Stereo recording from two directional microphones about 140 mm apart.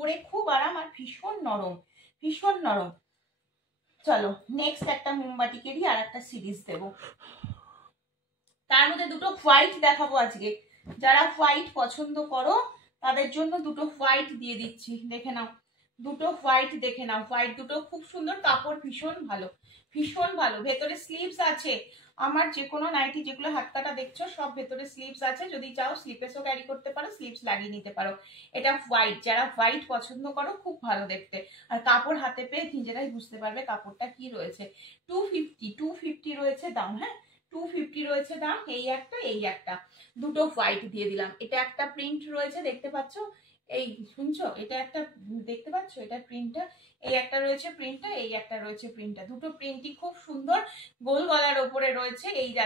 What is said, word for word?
পরে খুব আরাম আর ভীষণ নরম, ভীষণ নরম। চলো নেক্সট একটা মোমবাতিকেরই আর একটা সিরিজ দেবো, তার মধ্যে দুটো হোয়াইট দেখাবো আজকে। যারা হোয়াইট পছন্দ করো তাদের জন্য দুটো হোয়াইট দিয়ে দিচ্ছি, দেখে নাও দুটো হোয়াইট, দেখে নাও হোয়াইট দুটো খুব সুন্দর, কাপড় ভীষণ ভালো, ভীষণ ভালো। ভেতরে স্লিভস আছে, আমার যে কোনো নাইটি যেগুলো হাত কাটা দেখছো সব ভেতরে স্লিভস আছে, যদি চাও স্লিপেসও ক্যারি করতে পারো, স্লিভস লাগিয়ে নিতে পারো। এটা হোয়াইট, যারা হোয়াইট পছন্দ করো খুব ভালো দেখতে, আর কাপড় হাতে পেয়ে নিজেরাই বুঝতে পারবে কাপড়টা কি রয়েছে। টু ফিফটি টু ফিফটি রয়েছে দাম, হ্যাঁ টু ফিফটি রয়েছে দাম। এই একটা এই একটা দুটো হোয়াইট দিয়ে দিলাম। এটা একটা প্রিন্ট রয়েছে দেখতে পাচ্ছ, এই শুনছো এটা একটা দেখতে পাচ্ছ, এটা প্রিন্টটা, এই একটা রয়েছে প্রিন্টটা, এই একটা রয়েছে প্রিন্টটা, দুটো প্রিন্টই খুব সুন্দর। গোল গলার ওপরে রয়েছে, এই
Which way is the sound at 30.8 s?
40° left (ahead or behind).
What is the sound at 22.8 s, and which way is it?
A woman's voice, 40° left (ahead or behind).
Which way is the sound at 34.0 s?
40° left (ahead or behind).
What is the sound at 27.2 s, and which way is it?
A woman's voice, 40° left (ahead or behind).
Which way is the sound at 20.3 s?
40° left (ahead or behind).